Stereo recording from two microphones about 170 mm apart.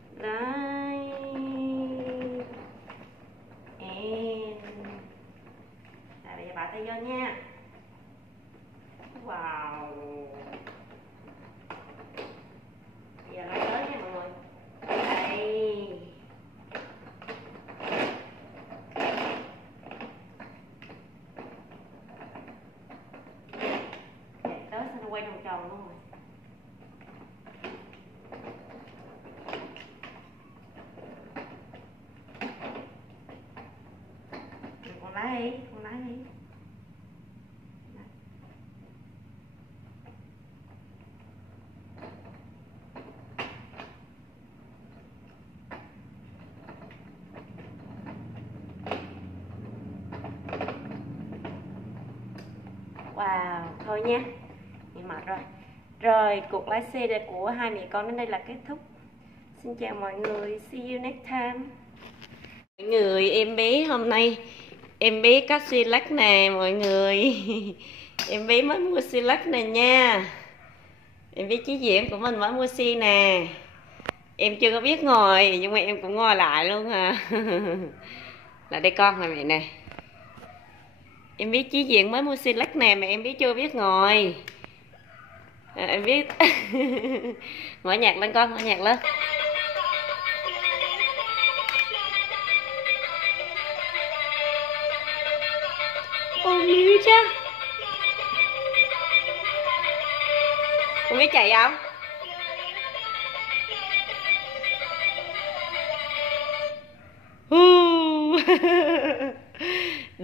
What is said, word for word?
Right and rồi bây giờ bỏ tay vô nha. Wow. Bây giờ nói tới nha mọi người. Đây. Để tới sẽ nó quay vòng tròn luôn rồi. Con lái đi, con lái đi. Wow, thôi nha, mình mệt rồi. Rồi, cuộc lái xe của hai mẹ con đến đây là kết thúc. Xin chào mọi người, see you next time. Mọi người, em bé hôm nay em bé cắt xi lắc nè mọi người. Em bé mới mua xi lắc nè nha. Em bé Chí Diễm của mình mới mua xi nè. Em chưa có biết ngồi nhưng mà em cũng ngồi lại luôn à. Là đây con là mẹ nè. Em biết Chí Diện mới mua xi lắc nè mà em biết chưa biết ngồi à, em biết. Mở nhạc lên con, mở nhạc lên. Ôi miêu chứ. Con biết chạy không?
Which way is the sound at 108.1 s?
25° left (ahead or behind).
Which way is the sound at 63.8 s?
15° left (ahead or behind).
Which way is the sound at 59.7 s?
Centre (ahead or behind).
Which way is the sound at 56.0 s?
5° left (ahead or behind).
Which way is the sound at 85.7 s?
25° left (ahead or behind).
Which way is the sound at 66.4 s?
20° left (ahead or behind).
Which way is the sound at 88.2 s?
25° left (ahead or behind).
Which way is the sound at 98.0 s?
25° left (ahead or behind).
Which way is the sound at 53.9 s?
5° left (ahead or behind).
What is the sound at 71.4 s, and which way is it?
A woman's voice, centre (ahead or behind).